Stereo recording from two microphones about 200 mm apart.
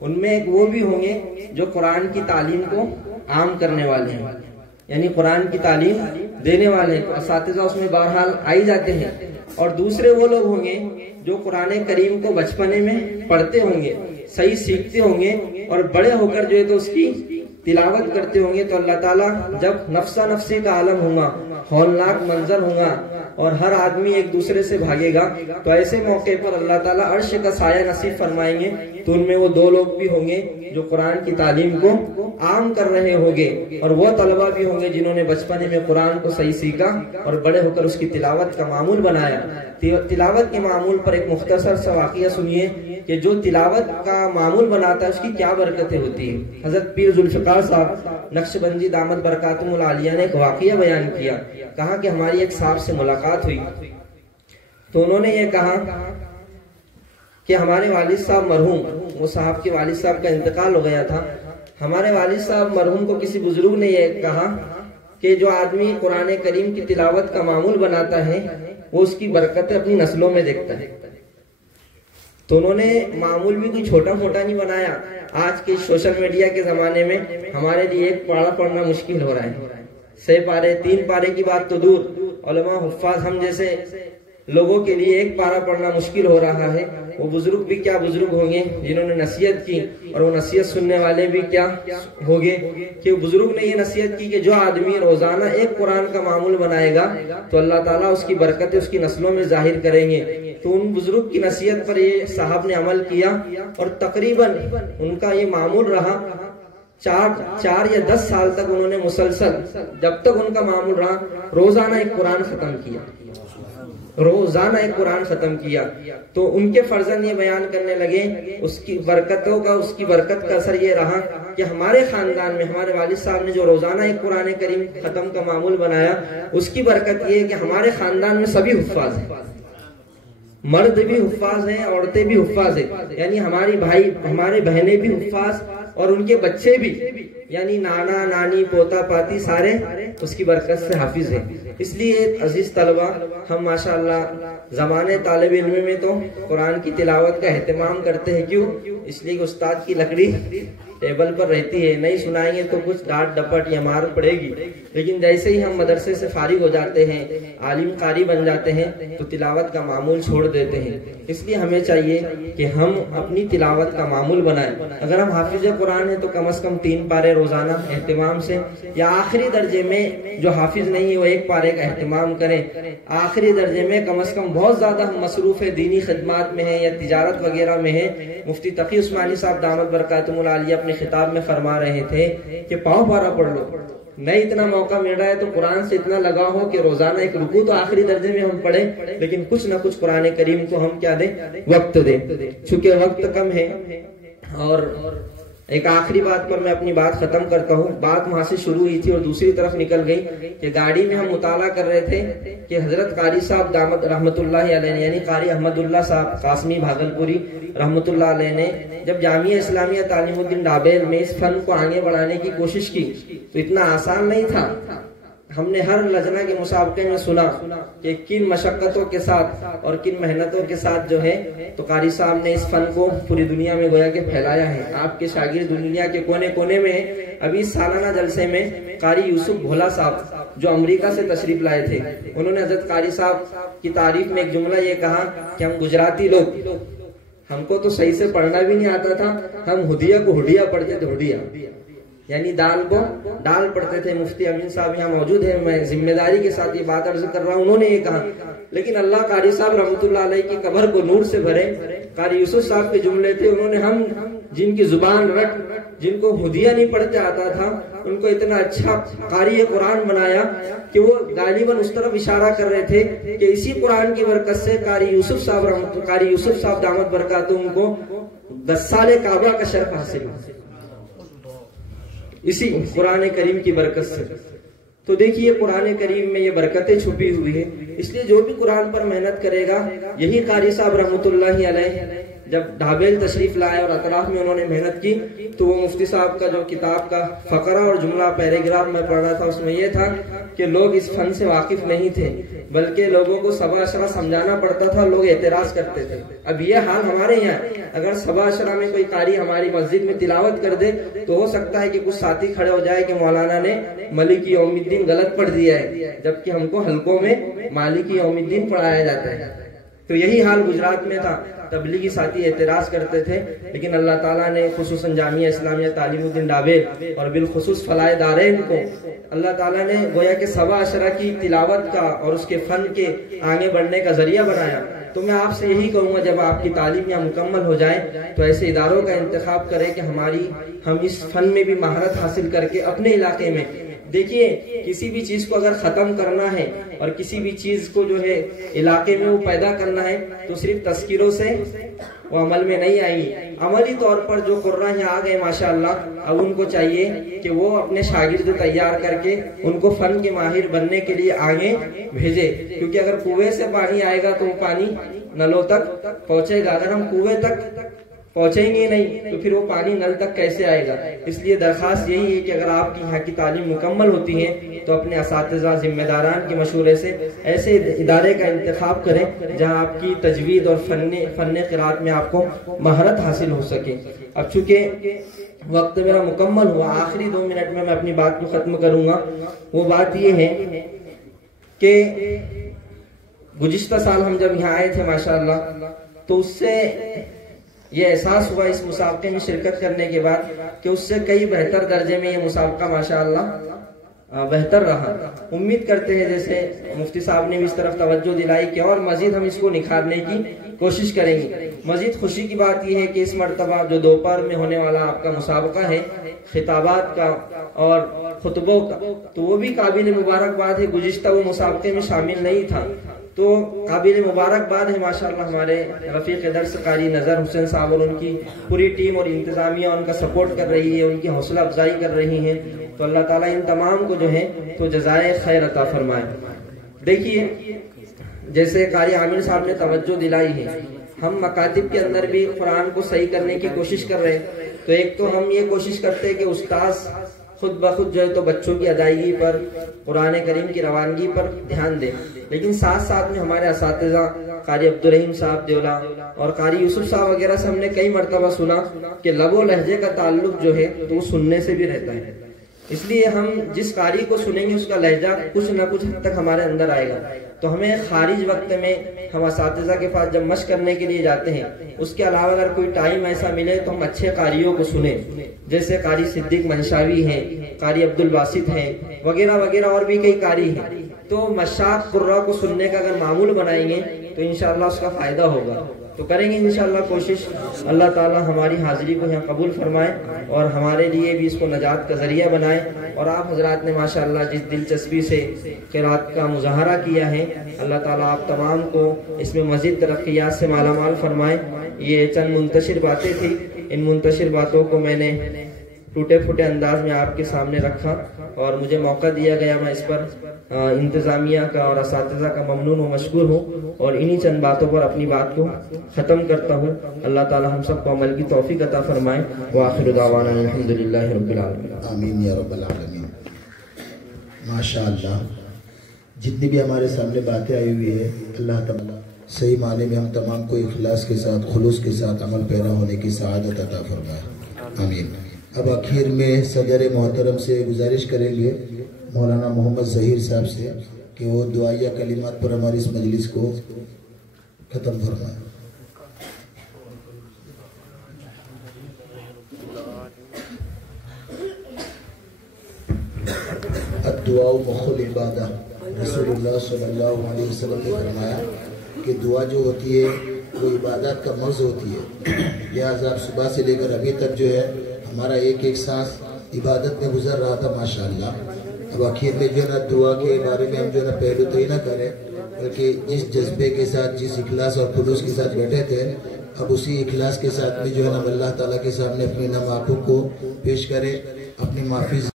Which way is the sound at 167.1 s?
45° left (ahead or behind).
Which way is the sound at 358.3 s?
45° left (ahead or behind).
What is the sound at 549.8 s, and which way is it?
A man's voice, 60° left (ahead or behind).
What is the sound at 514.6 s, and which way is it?
A man's voice, 40° left (ahead or behind).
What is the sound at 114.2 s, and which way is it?
A man's voice, 45° left (ahead or behind).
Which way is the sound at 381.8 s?
45° left (ahead or behind).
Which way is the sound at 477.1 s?
45° left (ahead or behind).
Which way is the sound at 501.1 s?
45° left (ahead or behind).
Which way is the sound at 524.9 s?
60° left (ahead or behind).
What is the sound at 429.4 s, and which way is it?
Speech, 45° left (ahead or behind).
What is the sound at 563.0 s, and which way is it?
A man's voice, 60° left (ahead or behind).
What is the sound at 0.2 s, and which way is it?
Speech, 45° left (ahead or behind).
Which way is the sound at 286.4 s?
45° left (ahead or behind).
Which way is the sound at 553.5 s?
55° left (ahead or behind).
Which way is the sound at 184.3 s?
45° left (ahead or behind).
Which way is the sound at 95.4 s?
45° left (ahead or behind).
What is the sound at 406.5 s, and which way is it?
A man's voice, 45° left (ahead or behind).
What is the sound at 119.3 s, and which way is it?
A man's voice, 45° left (ahead or behind).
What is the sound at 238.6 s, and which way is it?
Speech, 45° left (ahead or behind).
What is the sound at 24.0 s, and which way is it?
A man's voice, 45° left (ahead or behind).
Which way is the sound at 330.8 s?
45° left (ahead or behind).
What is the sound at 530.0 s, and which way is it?
A man's voice, 60° left (ahead or behind).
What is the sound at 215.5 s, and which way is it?
A man's voice, 45° left (ahead or behind).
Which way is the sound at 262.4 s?
45° left (ahead or behind).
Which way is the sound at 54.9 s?
45° left (ahead or behind).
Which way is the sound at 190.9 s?
45° left (ahead or behind).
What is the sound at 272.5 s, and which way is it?
Speech, 45° left (ahead or behind).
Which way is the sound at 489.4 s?
45° left (ahead or behind).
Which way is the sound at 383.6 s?
45° left (ahead or behind).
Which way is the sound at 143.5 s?
45° left (ahead or behind).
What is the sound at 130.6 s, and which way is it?
A man's voice, 45° left (ahead or behind).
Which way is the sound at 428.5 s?
45° left (ahead or behind).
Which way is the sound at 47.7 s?
45° left (ahead or behind).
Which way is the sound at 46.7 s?
45° left (ahead or behind).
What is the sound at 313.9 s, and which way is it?
A man's voice, 45° left (ahead or behind).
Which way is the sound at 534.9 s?
60° left (ahead or behind).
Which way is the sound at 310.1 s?
45° left (ahead or behind).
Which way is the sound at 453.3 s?
45° left (ahead or behind).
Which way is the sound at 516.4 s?
40° left (ahead or behind).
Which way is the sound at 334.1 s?
45° left (ahead or behind).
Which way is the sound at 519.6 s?
60° left (ahead or behind).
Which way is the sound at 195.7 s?
45° left (ahead or behind).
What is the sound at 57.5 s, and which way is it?
Speech, 45° left (ahead or behind).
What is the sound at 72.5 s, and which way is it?
A man's voice, 45° left (ahead or behind).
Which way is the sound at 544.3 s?
55° left (ahead or behind).